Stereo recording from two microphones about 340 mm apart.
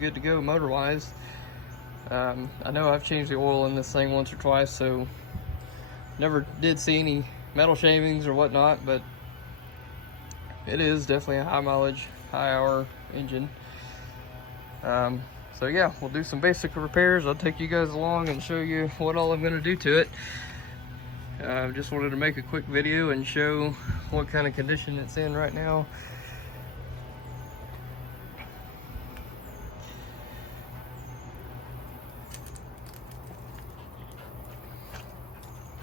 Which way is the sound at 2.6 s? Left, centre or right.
Centre.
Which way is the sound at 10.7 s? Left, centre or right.
Centre.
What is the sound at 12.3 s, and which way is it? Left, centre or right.
Speech, right.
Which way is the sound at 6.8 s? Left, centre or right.
Left.